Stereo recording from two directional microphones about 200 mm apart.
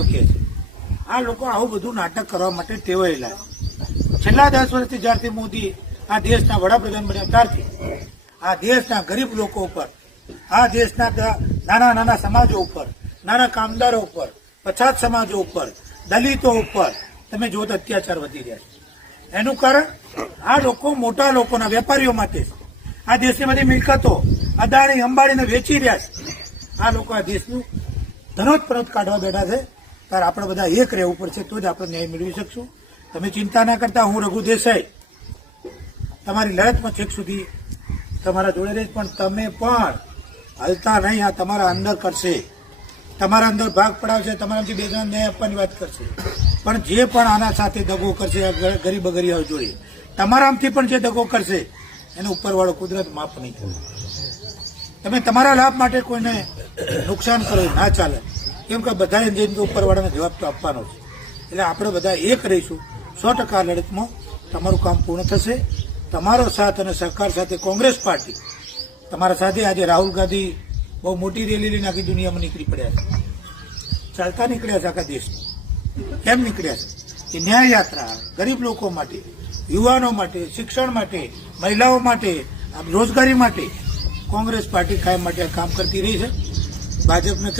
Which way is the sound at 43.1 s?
10° left (ahead or behind).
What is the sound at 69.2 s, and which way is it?
A man's voice, 10° left (ahead or behind).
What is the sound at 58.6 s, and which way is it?
A man's voice, 10° left (ahead or behind).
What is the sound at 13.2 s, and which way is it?
Speech, 10° left (ahead or behind).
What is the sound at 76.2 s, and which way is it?
A man's voice, 15° left (ahead or behind).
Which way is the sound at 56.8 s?
60° left (ahead or behind).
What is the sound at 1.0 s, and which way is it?
A man's voice, 5° left (ahead or behind).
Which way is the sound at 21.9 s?
15° left (ahead or behind).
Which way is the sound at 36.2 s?
15° left (ahead or behind).